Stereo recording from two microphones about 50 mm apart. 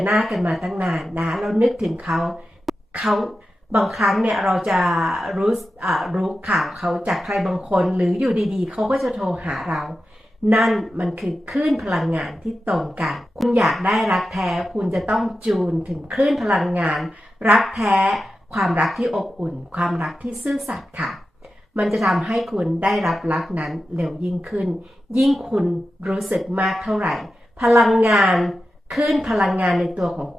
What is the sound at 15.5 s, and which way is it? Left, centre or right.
Speech, centre.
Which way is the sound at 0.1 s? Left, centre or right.
Centre.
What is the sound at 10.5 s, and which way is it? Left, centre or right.
Speech, centre.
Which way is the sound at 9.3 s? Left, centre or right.
Right.